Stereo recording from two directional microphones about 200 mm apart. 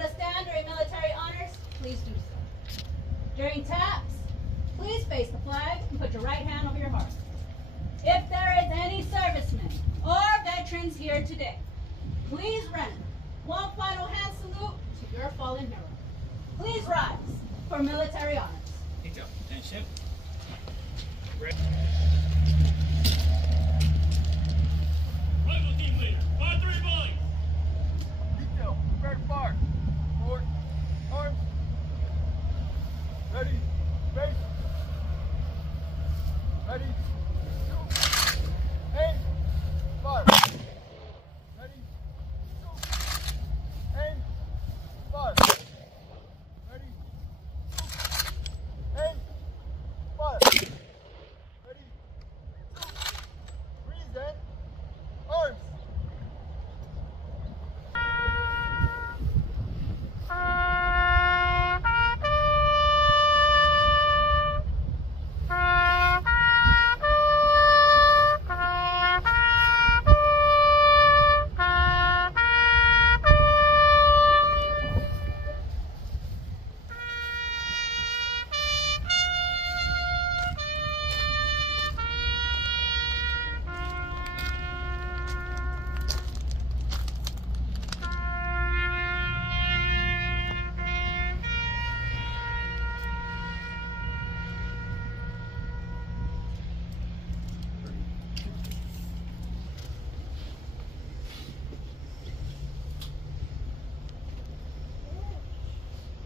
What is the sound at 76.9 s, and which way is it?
Music, 40° right (ahead or behind).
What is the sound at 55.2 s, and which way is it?
Vehicle, 20° left (ahead or behind).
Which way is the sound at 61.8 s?
Centre (ahead or behind).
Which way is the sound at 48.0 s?
15° left (ahead or behind).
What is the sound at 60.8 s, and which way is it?
Trumpet, 15° left (ahead or behind).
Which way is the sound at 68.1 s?
15° left (ahead or behind).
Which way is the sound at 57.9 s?
15° left (ahead or behind).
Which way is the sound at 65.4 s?
10° left (ahead or behind).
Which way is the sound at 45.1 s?
25° left (ahead or behind).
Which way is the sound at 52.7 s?
20° left (ahead or behind).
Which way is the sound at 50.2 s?
10° left (ahead or behind).